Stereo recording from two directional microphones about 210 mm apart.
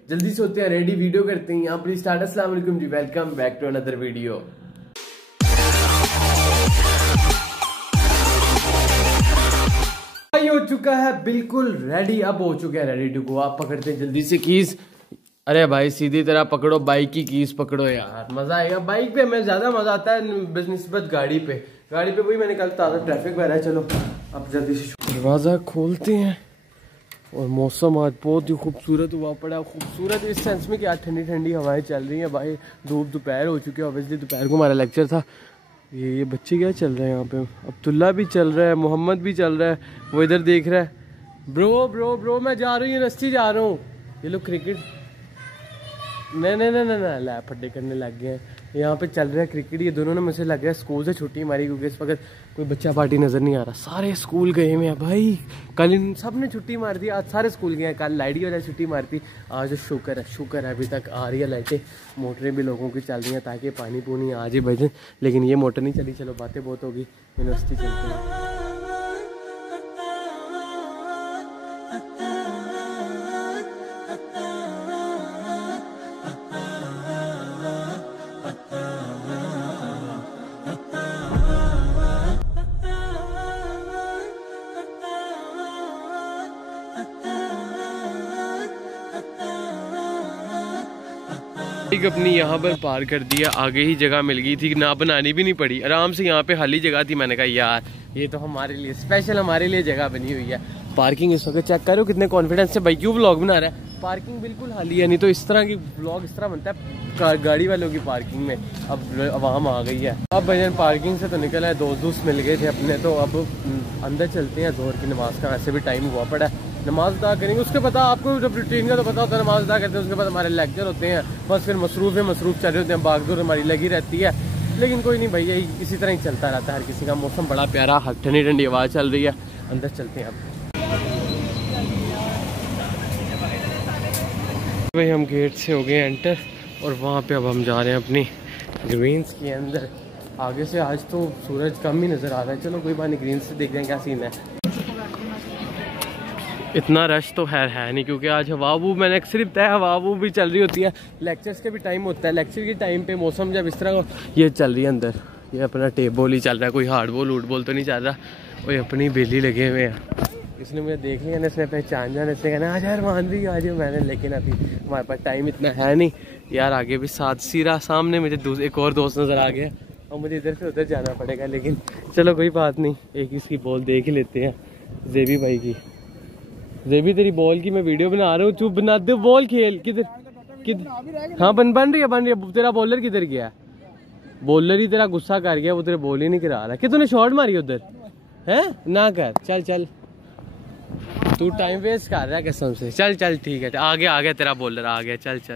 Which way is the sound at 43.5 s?
20° left (ahead or behind).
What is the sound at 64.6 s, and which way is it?
Speech, 5° left (ahead or behind).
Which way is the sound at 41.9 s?
15° left (ahead or behind).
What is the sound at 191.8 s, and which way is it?
Speech, 10° right (ahead or behind).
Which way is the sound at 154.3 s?
10° left (ahead or behind).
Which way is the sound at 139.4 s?
10° left (ahead or behind).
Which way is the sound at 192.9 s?
10° right (ahead or behind).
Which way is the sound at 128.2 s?
Centre (ahead or behind).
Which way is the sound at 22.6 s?
10° left (ahead or behind).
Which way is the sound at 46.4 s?
25° left (ahead or behind).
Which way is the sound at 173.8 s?
40° right (ahead or behind).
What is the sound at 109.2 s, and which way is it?
Speech, 10° left (ahead or behind).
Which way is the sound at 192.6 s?
25° right (ahead or behind).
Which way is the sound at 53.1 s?
10° right (ahead or behind).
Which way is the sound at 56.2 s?
15° left (ahead or behind).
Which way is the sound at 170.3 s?
5° right (ahead or behind).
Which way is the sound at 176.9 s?
40° right (ahead or behind).